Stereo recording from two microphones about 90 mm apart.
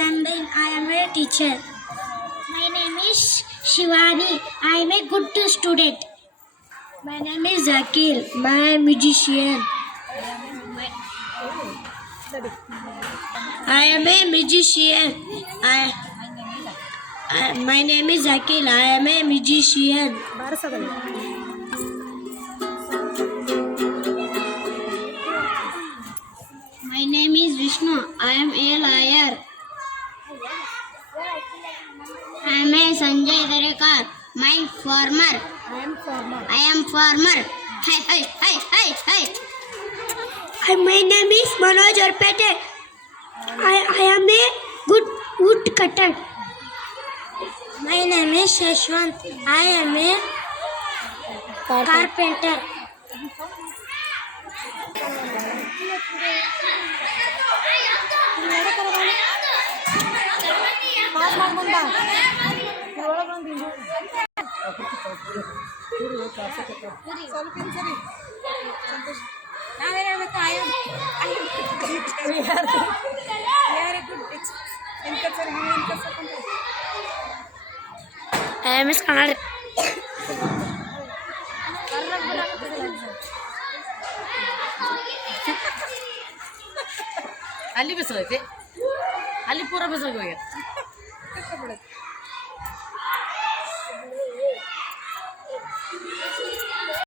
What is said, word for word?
And then I am a teacher. My name is Shivani. I am a good student. My name is Zakir. I am a musician. I am a musician. I, I my name is Zakir. I am a musician. My name is Vishnu. I am a lawyer. I am a Sanjay Darekar. My farmer. I am farmer. I am farmer. Hi, hi, hi, hi, hi. Hi, my name is Manoj Arpete. I, I am a good wood cutter. My name is Shashwant. I am a carpenter. I am a scholar. Ali besokte, Ali pura besok hoga.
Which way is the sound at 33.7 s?
25° left (ahead or behind).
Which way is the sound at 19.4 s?
20° left (ahead or behind).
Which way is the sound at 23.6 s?
20° left (ahead or behind).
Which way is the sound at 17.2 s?
20° left (ahead or behind).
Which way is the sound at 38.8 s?
30° left (ahead or behind).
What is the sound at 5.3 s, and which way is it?
A woman's voice, 20° left (ahead or behind).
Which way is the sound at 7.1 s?
25° left (ahead or behind).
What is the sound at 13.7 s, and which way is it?
A woman's voice, 20° left (ahead or behind).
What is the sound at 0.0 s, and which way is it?
Music, 25° left (ahead or behind).